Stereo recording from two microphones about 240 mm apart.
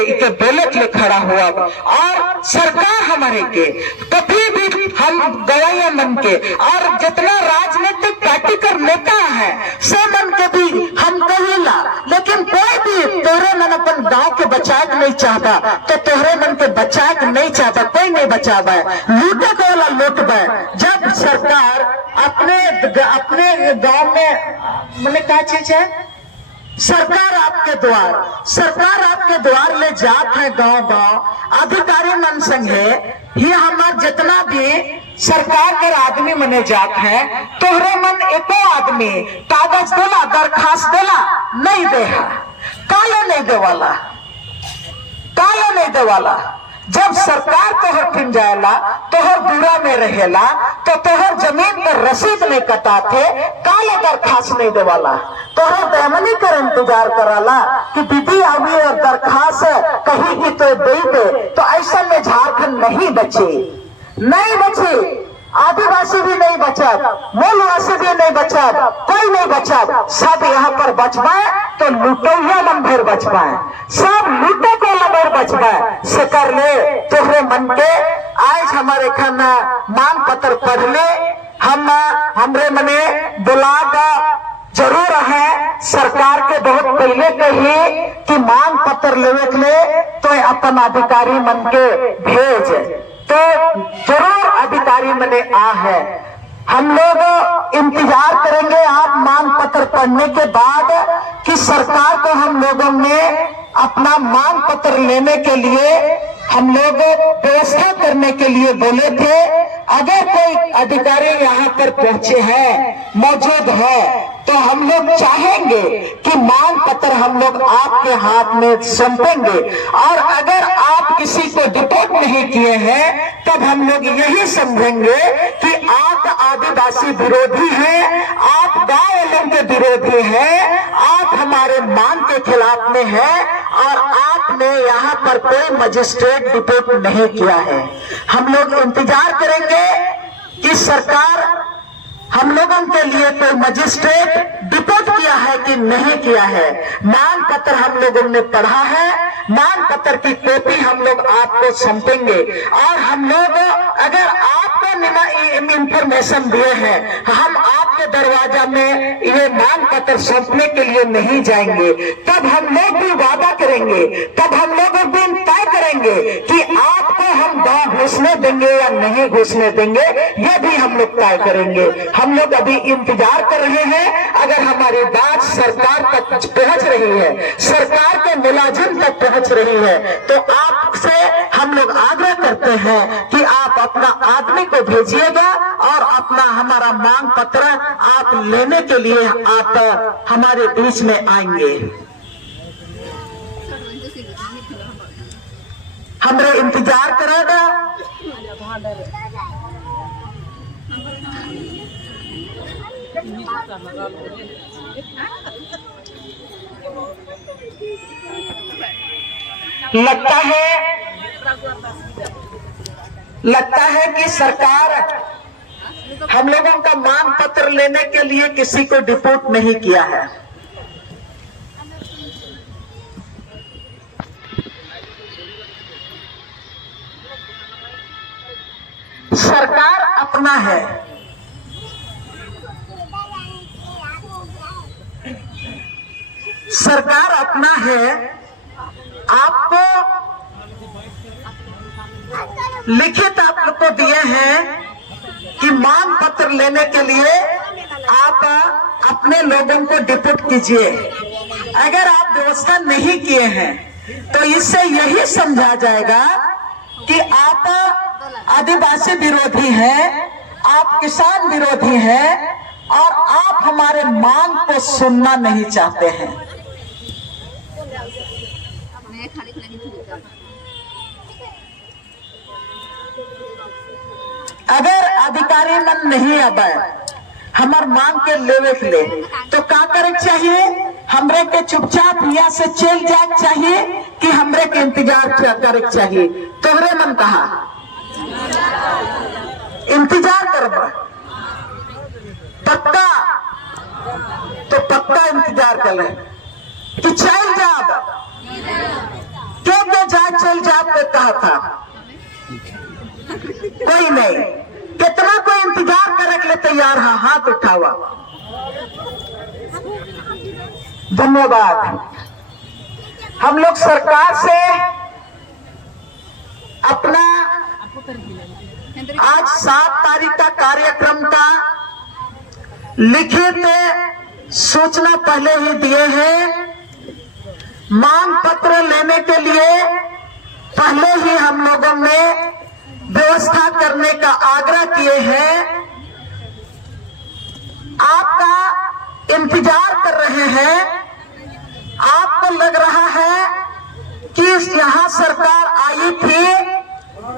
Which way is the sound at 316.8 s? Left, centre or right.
Left.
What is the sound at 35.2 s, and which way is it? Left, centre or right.
A man's voice, left.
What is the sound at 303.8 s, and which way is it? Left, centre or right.
A man's voice, left.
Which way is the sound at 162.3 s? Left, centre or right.
Left.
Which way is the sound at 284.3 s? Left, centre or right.
Left.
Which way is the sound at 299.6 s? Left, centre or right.
Left.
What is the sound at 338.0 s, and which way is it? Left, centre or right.
A man's voice, left.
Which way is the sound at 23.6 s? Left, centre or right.
Left.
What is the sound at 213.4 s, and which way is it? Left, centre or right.
A man's voice, left.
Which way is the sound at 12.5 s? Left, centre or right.
Left.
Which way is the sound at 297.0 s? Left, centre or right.
Left.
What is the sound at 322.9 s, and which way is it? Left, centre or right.
A man's voice, left.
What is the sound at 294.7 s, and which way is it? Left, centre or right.
A man's voice, left.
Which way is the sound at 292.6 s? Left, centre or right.
Left.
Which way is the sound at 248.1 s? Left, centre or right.
Left.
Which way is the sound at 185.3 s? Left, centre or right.
Left.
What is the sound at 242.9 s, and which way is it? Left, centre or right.
A man's voice, left.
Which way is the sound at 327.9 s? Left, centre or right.
Left.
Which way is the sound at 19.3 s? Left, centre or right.
Left.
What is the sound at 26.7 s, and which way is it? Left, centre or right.
A man's voice, left.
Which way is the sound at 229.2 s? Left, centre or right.
Left.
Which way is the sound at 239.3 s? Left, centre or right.
Left.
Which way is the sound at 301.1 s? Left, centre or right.
Left.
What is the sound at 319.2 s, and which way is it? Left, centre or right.
A man's voice, left.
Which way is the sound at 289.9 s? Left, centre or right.
Left.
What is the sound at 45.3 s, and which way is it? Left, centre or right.
A man's voice, left.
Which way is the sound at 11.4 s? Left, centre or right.
Left.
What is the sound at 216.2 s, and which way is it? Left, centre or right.
A man's voice, left.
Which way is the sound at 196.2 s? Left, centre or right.
Left.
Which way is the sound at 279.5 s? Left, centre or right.
Left.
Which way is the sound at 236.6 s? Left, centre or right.
Left.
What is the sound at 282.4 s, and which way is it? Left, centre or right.
Music, left.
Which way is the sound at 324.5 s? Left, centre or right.
Left.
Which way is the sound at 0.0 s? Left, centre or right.
Left.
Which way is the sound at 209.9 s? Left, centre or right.
Left.